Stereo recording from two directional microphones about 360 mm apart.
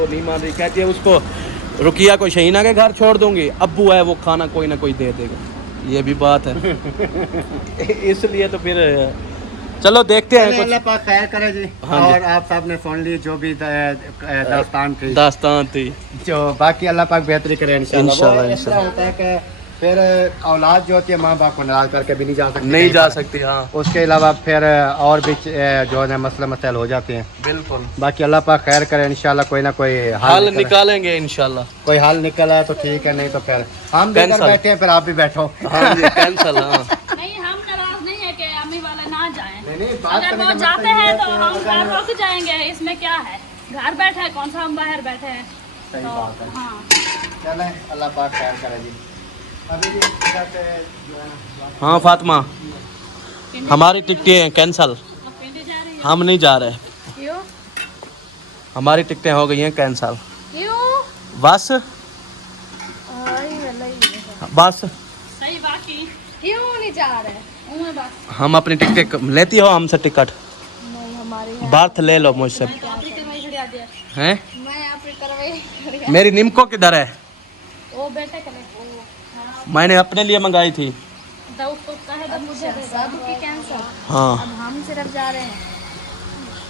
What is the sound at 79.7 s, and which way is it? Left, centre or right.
Speech, centre.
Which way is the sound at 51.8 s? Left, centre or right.
Centre.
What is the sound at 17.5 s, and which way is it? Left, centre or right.
A man's voice, centre.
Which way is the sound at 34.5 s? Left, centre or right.
Left.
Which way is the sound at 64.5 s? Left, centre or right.
Centre.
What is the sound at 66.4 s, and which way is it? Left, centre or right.
Speech, left.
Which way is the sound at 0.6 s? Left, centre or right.
Left.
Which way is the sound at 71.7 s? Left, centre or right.
Centre.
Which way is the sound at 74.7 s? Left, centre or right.
Left.